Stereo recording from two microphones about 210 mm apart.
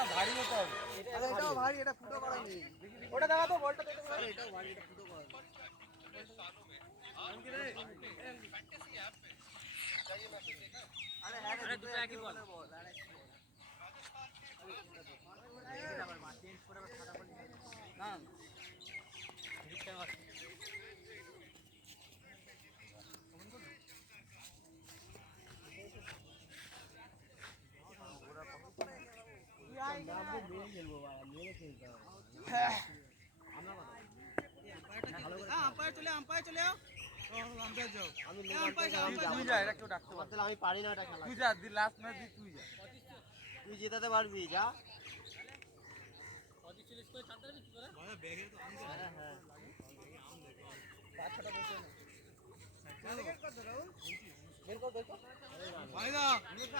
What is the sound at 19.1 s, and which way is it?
Squawk, 55° left (ahead or behind).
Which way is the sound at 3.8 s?
25° left (ahead or behind).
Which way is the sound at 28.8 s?
40° left (ahead or behind).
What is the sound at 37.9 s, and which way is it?
Bird, 30° right (ahead or behind).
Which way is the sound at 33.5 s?
25° left (ahead or behind).